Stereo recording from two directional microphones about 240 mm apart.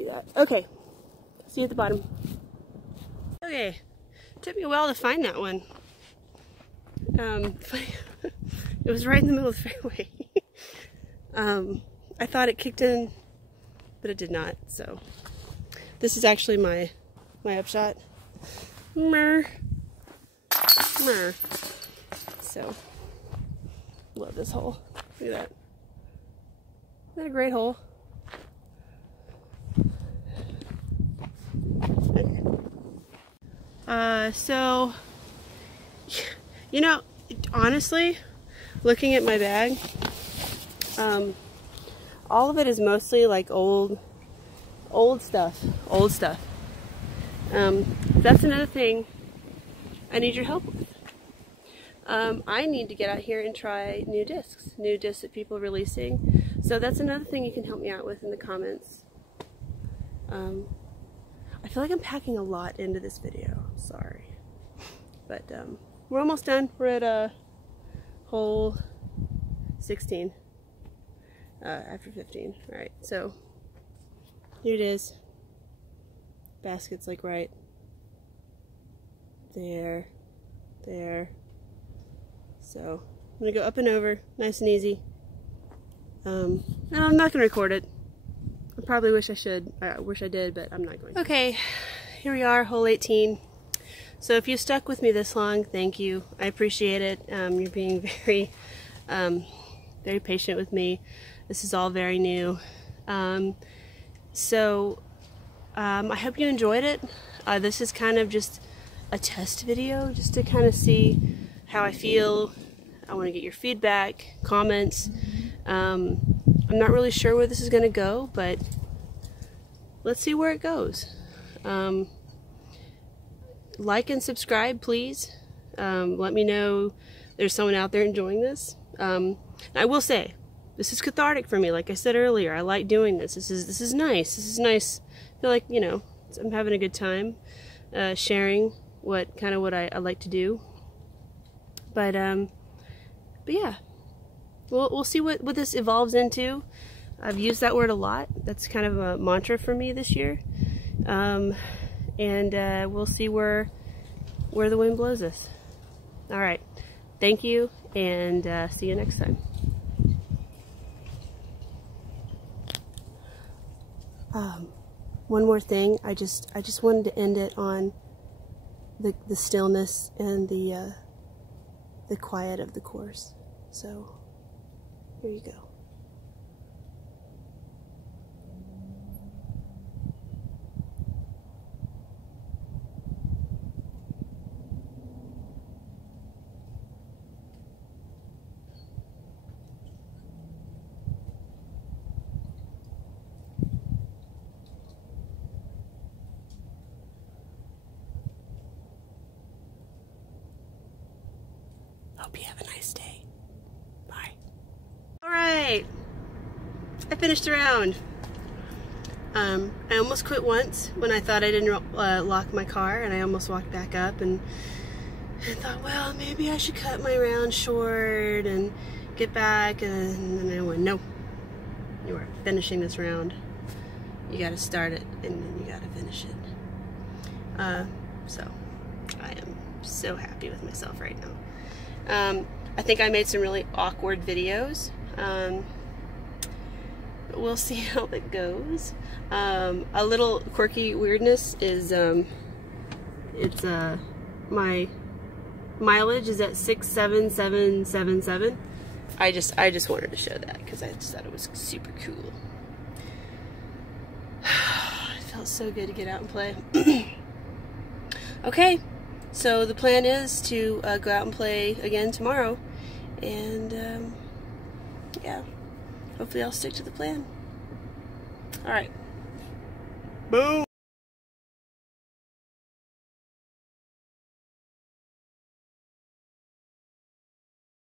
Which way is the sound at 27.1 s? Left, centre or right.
Centre.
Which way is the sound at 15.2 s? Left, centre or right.
Centre.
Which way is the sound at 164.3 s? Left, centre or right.
Centre.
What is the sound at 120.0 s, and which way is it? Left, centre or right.
Speech, centre.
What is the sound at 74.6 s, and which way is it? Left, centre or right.
Speech, right.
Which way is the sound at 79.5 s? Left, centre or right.
Right.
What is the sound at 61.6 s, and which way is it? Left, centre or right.
Speech, centre.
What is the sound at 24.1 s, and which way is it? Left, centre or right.
Speech, right.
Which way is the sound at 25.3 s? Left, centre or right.
Right.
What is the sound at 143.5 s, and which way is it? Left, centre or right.
Speech, centre.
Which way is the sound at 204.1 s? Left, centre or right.
Right.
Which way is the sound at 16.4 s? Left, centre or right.
Right.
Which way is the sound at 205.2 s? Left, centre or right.
Centre.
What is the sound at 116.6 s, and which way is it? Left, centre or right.
Speech, centre.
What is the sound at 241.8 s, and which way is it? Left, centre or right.
Speech, left.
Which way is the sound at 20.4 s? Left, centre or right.
Centre.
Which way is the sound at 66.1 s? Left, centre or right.
Centre.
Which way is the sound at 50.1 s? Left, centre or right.
Centre.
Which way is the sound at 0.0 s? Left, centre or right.
Centre.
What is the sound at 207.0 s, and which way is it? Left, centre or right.
Speech, centre.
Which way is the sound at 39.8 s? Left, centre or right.
Centre.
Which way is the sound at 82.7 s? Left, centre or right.
Right.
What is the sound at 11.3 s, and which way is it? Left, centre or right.
A woman's voice, centre.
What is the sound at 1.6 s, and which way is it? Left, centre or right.
A woman's voice, centre.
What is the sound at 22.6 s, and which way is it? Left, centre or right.
Speech, right.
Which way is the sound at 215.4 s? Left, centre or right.
Centre.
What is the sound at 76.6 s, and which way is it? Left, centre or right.
Speech, right.